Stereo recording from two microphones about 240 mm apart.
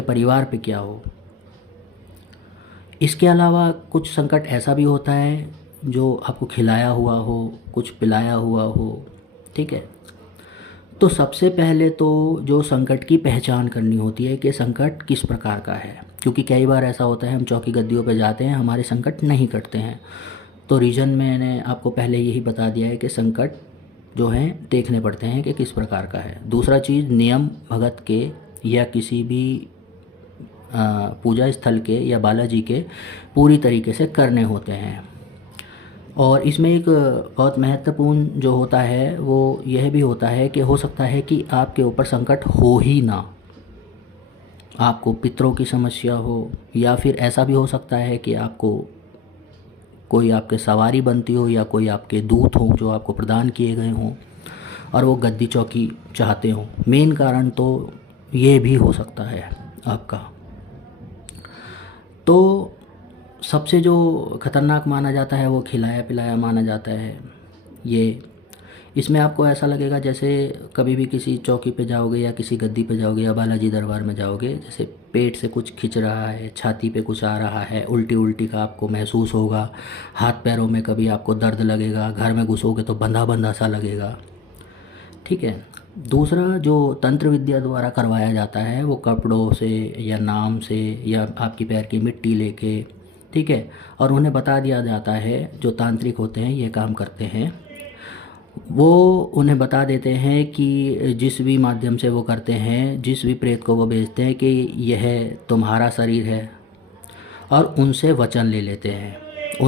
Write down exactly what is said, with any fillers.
परिवार पे क्या हो। इसके अलावा कुछ संकट ऐसा भी होता है जो आपको खिलाया हुआ हो, कुछ पिलाया हुआ हो, ठीक है। तो सबसे पहले तो जो संकट की पहचान करनी होती है कि संकट किस प्रकार का है, क्योंकि कई बार ऐसा होता है हम चौकी गद्दियों पे जाते हैं, हमारे संकट नहीं कटते हैं। तो रीज़न मैंने आपको पहले यही बता दिया है कि संकट जो हैं देखने पड़ते हैं कि किस प्रकार का है। दूसरा चीज़, नियम भगत के या किसी भी पूजा स्थल के या बालाजी के पूरी तरीके से करने होते हैं। और इसमें एक बहुत महत्वपूर्ण जो होता है वो यह भी होता है कि हो सकता है कि आपके ऊपर संकट हो ही ना, आपको पितरों की समस्या हो, या फिर ऐसा भी हो सकता है कि आपको कोई आपके सवारी बनती हो या कोई आपके दूत हो जो आपको प्रदान किए गए हों और वो गद्दी चौकी चाहते हों। मेन कारण तो ये भी हो सकता है आपका। तो सबसे जो ख़तरनाक माना जाता है वो खिलाया पिलाया माना जाता है। ये इसमें आपको ऐसा लगेगा जैसे कभी भी किसी चौकी पे जाओगे या किसी गद्दी पे जाओगे या बालाजी दरबार में जाओगे, जैसे पेट से कुछ खिंच रहा है, छाती पे कुछ आ रहा है, उल्टी उल्टी का आपको महसूस होगा, हाथ पैरों में कभी आपको दर्द लगेगा, घर में घुसोगे तो बंधा बंधा सा लगेगा, ठीक है। दूसरा जो तंत्र विद्या द्वारा करवाया जाता है वो कपड़ों से या नाम से या आपकी पैर की मिट्टी लेके, ठीक है, और उन्हें बता दिया जाता है, जो तांत्रिक होते हैं ये काम करते हैं, वो उन्हें बता देते हैं कि जिस भी माध्यम से वो करते हैं, जिस भी प्रेत को वो भेजते हैं कि यह तुम्हारा शरीर है, और उनसे वचन ले लेते हैं।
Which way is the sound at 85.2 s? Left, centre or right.
Left.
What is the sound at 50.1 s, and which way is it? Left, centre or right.
Speech, left.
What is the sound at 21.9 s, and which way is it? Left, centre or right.
Speech, left.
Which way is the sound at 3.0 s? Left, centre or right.
Left.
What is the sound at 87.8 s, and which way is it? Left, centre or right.
Speech, left.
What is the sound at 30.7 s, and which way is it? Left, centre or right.
Speech, left.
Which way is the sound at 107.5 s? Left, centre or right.
Left.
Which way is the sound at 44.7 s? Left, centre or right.
Left.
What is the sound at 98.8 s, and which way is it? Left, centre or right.
Speech, left.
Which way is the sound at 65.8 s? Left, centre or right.
Left.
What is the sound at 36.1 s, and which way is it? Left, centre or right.
Speech, left.